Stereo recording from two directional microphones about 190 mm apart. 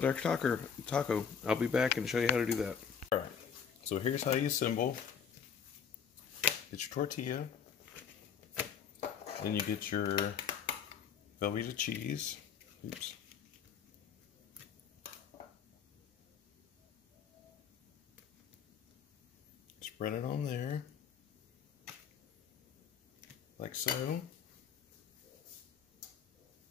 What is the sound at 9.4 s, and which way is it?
Speech, 50° left (ahead or behind).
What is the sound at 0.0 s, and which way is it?
Speech, 5° left (ahead or behind).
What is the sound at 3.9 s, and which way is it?
Speech, 35° left (ahead or behind).